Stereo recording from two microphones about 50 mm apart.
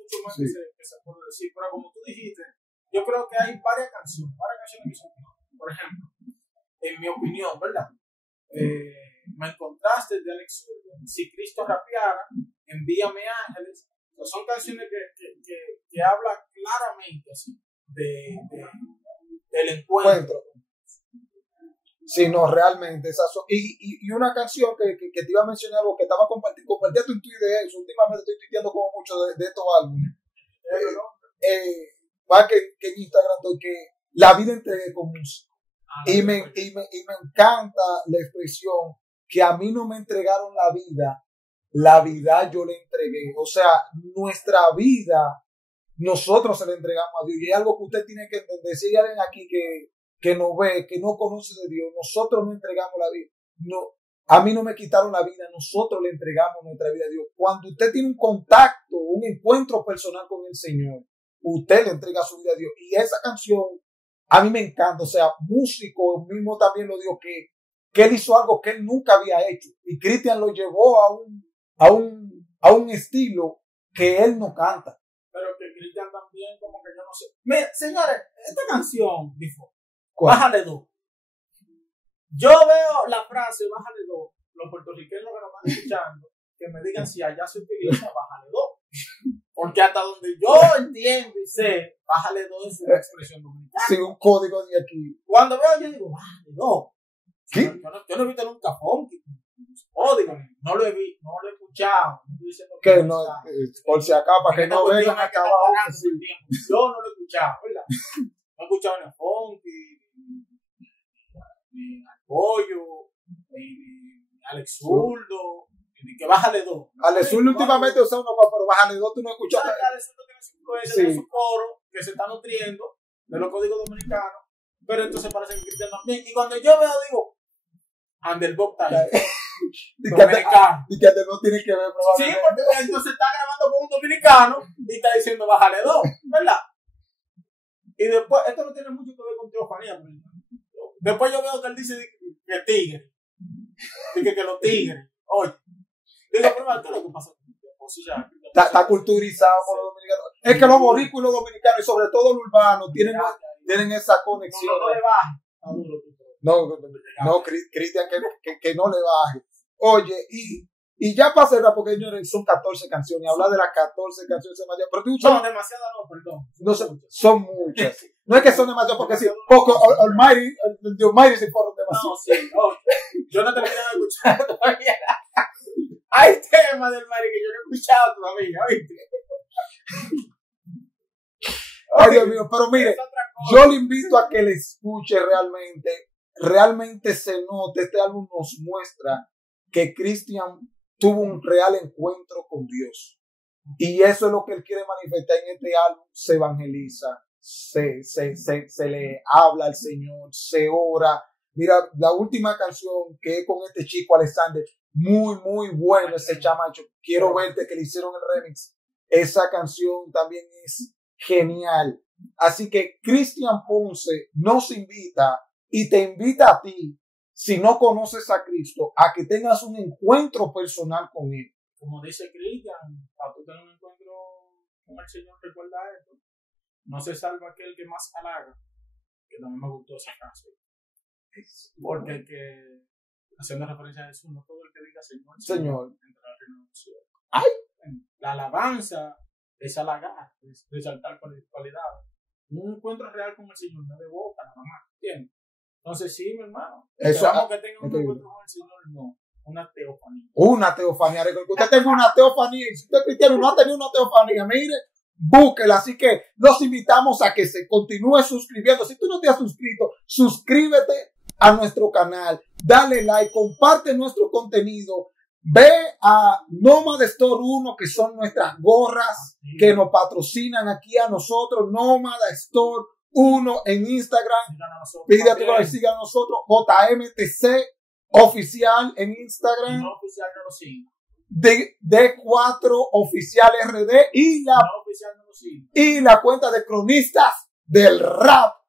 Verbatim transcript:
mucho más sí. que, se, que se puede decir. Pero como tú dijiste, yo creo que hay varias canciones, varias canciones que son mejores. Por ejemplo, en mi opinión, ¿verdad? Eh, Me Encontraste de Alex Zurdo, Si Cristo Rapeara, Envíame Ángeles. O sea, son canciones que, que, que, que hablan claramente así, de, de, del encuentro. Sí, no, realmente. Esas son, y, y, y una canción que, que, que te iba a mencionar, algo que estaba compartiendo, compartiendo un tweet de eso. Últimamente estoy tuiteando como mucho de, de estos álbumes. Eh, eh, más que, que en Instagram, que La Vida entregué con música. Ah, y, me, y, me, y me encanta la expresión que a mí no me entregaron la vida, la vida yo le entregué. O sea, nuestra vida, nosotros se la entregamos a Dios. Y es algo que usted tiene que entender. Si hay alguien aquí que, que no ve, que no conoce de Dios, nosotros no entregamos la vida. No, a mí no me quitaron la vida, nosotros le entregamos nuestra vida a Dios. Cuando usted tiene un contacto, un encuentro personal con el Señor, usted le entrega su vida a Dios. Y esa canción a mí me encanta. O sea, músico mismo también lo dijo, que, que él hizo algo que él nunca había hecho. Y Cristian lo llevó a un, a un, a un estilo que él no canta. Pero que Cristian también como que yo no sé. Mira, señores, esta canción dijo, bájale dos. Yo veo la frase, bájale dos. Los puertorriqueños que nos van escuchando, que me digan si allá se utiliza, bájale dos. Porque hasta donde yo entiendo y sé, bájale dos es una expresión dominicana. Sí, un código de aquí. Cuando veo, yo digo, bájale dos. ¿Qué? Yo, yo, no, yo no he visto nunca funky, código, no lo he visto, no lo he escuchado. No estoy diciendo que, que no, eh, por si acá, para que no vengan acá abajo. Sí. Yo no lo he escuchado, ¿verdad? No he escuchado ni a funky, ni al pollo, ni, ni Alex Zurdo. Que bájale dos. Alex Zurdo últimamente usa uno, pero bájale dos, tú no escuchaste. Alex Zurdo tiene cinco veces sí. de su coro que se está nutriendo de los códigos dominicanos, pero entonces parece que Cristian también. Y cuando yo veo, digo, Anderbox está ahí. Dominicano. Y que Anderbox tiene que ver, probablemente. Sí, porque entonces está grabando con un dominicano y está diciendo bájale dos, ¿verdad? Y después, esto no tiene mucho que ver con teofanía. Después yo veo que él dice que tigre. Dice que los tigres. Oye. Digo, pero ¿qué es lo que pasa? O sea, está, está culturizado por los dominicanos. Es que los boricuas y los dominicanos, y sobre todo los urbanos, tienen, tienen esa conexión. No, no le baje. No, no, Cristian, que, que, que no le baje. Oye, y, y ya para cerrar, porque son catorce canciones, hablar de las catorce canciones es demasiado. Pero tú, son no, demasiadas, no, perdón. No, son, son muchas. No es que son demasiadas, porque sí, poco, Almighty, de Almighty se fueron demasiado. No, sí, no. Yo no terminé de escuchar todavía. Hay temas del Mari que yo no he escuchado todavía, ¿viste? Ay, Dios mío, pero mire, yo le invito a que le escuche realmente. Realmente se nota, este álbum nos muestra que Cristian tuvo un real encuentro con Dios. Y eso es lo que él quiere manifestar en este álbum. Se evangeliza, se, se, se, se le habla al Señor, se ora. Mira, la última canción que es con este chico Alexander, muy, muy bueno ese chamacho. Quiero verte, que le hicieron el remix. Esa canción también es genial. Así que Cristian Ponce nos invita y te invita a ti, si no conoces a Cristo, a que tengas un encuentro personal con Él. Como dice Cristian, para tú tener un encuentro con el Señor, recuerda esto. No se salva aquel que más halaga. Que también me gustó esa frase. Porque el que, haciendo referencia a Jesús, no todo el que diga Señor, Señor, entrará en la cielo. ¡Ay! La alabanza es halagar, es resaltar cualidades. Un encuentro real con el Señor, no de boca, nada más. ¿Entiendes? Entonces, sí, mi hermano. Esperamos que tenga un encuentro con el Señor, no. Una teofanía. Una teofanía. Usted tenga una teofanía. Y si usted es cristiano no ha tenido una teofanía, mire, búsquela. Así que los invitamos a que se continúe suscribiendo. Si tú no te has suscrito, suscríbete a nuestro canal. Dale like, comparte nuestro contenido. Ve a Nomad Store uno, que son nuestras gorras que nos patrocinan aquí a nosotros. Nomad Store uno en Instagram. Pide a todos que sigan a nosotros. J M T C oficial en Instagram. No oficial no lo sigan. D, D cuatro oficial R D y la, no oficial no lo sigan. Y la cuenta de Cronistas del Rap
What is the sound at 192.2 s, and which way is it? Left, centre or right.
Speech, left.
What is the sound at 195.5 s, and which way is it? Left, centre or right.
Speech, left.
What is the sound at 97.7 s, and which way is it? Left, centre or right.
Speech, left.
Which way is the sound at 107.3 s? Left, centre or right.
Left.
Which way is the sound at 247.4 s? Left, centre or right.
Left.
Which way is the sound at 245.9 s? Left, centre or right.
Left.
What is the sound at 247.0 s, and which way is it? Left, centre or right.
Speech, centre.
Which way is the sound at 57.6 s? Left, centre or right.
Centre.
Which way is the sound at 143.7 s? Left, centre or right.
Left.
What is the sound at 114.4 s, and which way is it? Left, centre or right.
Speech, left.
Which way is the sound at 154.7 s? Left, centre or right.
Left.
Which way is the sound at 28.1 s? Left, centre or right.
Left.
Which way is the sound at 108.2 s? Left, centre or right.
Left.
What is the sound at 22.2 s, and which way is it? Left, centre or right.
Speech, centre.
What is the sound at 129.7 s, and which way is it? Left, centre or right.
Speech, centre.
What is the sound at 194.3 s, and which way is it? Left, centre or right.
Speech, left.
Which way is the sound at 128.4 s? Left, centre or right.
Left.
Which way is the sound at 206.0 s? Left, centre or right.
Left.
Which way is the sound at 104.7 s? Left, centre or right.
Left.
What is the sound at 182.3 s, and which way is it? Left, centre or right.
Speech, centre.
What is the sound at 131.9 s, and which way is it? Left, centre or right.
Speech, left.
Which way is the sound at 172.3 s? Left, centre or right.
Left.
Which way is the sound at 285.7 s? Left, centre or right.
Centre.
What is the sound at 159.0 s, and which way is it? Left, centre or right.
Speech, left.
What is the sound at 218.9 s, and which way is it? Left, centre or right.
Speech, centre.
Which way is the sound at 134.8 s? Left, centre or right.
Left.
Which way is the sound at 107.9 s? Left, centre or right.
Centre.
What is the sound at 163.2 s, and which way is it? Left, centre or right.
Speech, left.